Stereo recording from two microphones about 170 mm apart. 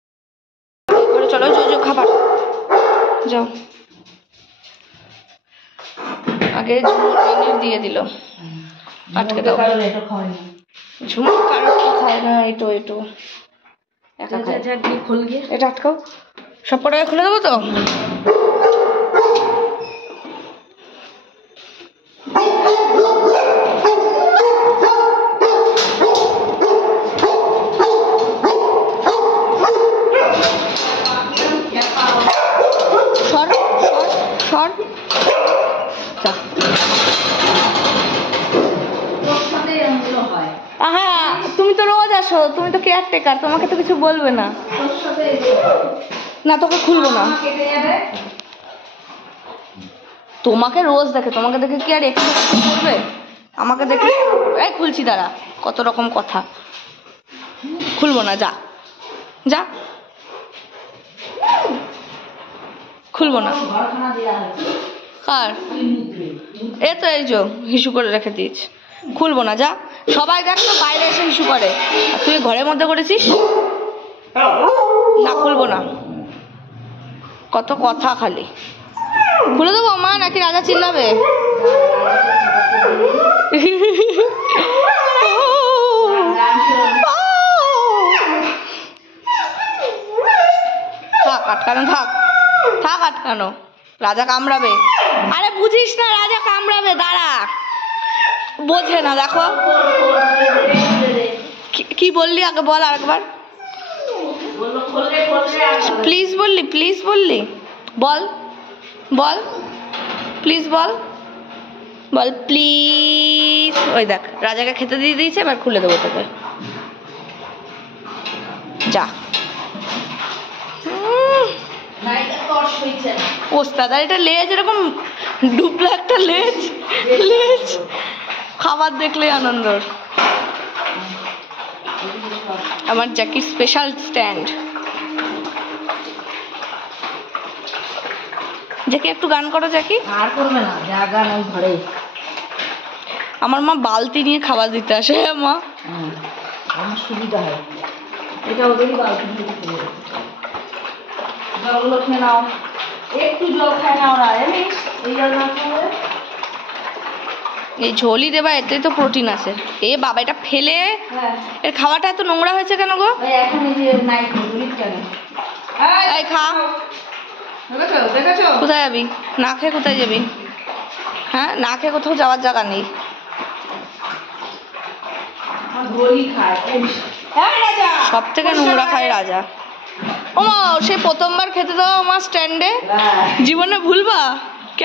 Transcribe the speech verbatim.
চলো জোজো খাবার যাও। আগে ঝুমুর দিয়ে দিল আটকে দাও। ঝুমুর কারোর তো খায় না। এটো এটো একা খায়। খোল গিয়ে এটা আটকাও। সব কটাকে খুলে দেবো তো। হ্যাঁ তুমি তো রোজ আসো, তুমি তো কেয়ারটেকার, তোমাকে তো কিছু বলবে না। না তোকে খুলবো না। তোমাকে রোজ দেখে, তোমাকে দেখে কি আর একটু করবে? আমাকে দেখে এই খুলছি দাঁড়া, কত রকম কথা। খুলবো না, যা যা, খুলবো না। কার এ তো এই যে হিসু করে রেখে দিয়েছে, খুলবো না, যা। সবাই দেখতো বাইরে এসে হিসু করে, আর তুই ঘরের মধ্যে করেছিস। না খুলবো না, কত কথা খালি। খুলে দেবো মা নাকি রাজা চিল্লাবে? থাক আটকানো, থাক থাক আটকানো, রাজা কামড়াবে। আরে বুঝিস না রাজা কামড়াবে, দাঁড়া। বোঝে না, দেখো কি বললি আগে বল আরেকবার। প্লিজ বললি, প্লিজ বললি, বল বল প্লিজ বল বল প্লিজ। ওই দেখ রাজাকে খেতে দিয়ে দিয়েছে, এবার খুলে দেবো তোকে, যা। ওস্তাদ আর এটা লেজ, এরকম ডুবলা একটা লেজ, লেজ খাবার দেখলে আনন্দ। আমার জ্যাকির স্পেশাল স্ট্যান্ড। জ্যাকি একটু গান করো জ্যাকি। আর করবে না, যা গান ওই ঘরে। আমার মা বালতি নিয়ে খাবার দিতে আসে। হ্যাঁ মা, আমার সুবিধা হয়, এটা ওদেরই বালতি নিয়ে দিতে হবে। জলগুলো খেয়ে নাও, একটু জল খায় না ওরা, জানিস? এই জল না খেয়ে এই ঝোলই দেবা, এতে তো প্রোটিন আছে। এ বাবা এটা ফেলে, এর খাওয়াটা এত নোংরা হয়েছে কেন গো? এই খা। কোথায় যাবি? না খেয়ে কোথায় যাবি? হ্যাঁ না খেয়ে কোথাও যাওয়ার জায়গা নেই। সব থেকে নোংরা খায় রাজা। ও মা, সে প্রথমবার খেতে দাও আমার স্ট্যান্ডে, জীবনে ভুলবা?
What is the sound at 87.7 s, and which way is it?
Dog, 15° right (ahead or behind).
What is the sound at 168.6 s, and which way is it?
A woman's voice, 5° right (ahead or behind).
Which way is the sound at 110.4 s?
10° right (ahead or behind).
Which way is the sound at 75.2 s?
10° right (ahead or behind).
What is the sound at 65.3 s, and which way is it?
Speech, 5° left (ahead or behind).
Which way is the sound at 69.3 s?
5° right (ahead or behind).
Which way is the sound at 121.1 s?
5° right (ahead or behind).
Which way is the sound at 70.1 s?
10° left (ahead or behind).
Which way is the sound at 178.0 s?
5° right (ahead or behind).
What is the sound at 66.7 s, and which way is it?
Speech, centre (ahead or behind).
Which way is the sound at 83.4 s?
15° right (ahead or behind).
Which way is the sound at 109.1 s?
10° right (ahead or behind).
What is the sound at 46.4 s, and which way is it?
Speech, 30° left (ahead or behind).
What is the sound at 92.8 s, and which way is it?
A woman's voice, 5° right (ahead or behind).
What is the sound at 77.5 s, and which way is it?
Speech, 10° right (ahead or behind).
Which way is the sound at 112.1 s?
20° right (ahead or behind).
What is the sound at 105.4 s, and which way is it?
A man's voice, 5° right (ahead or behind).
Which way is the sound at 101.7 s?
5° left (ahead or behind).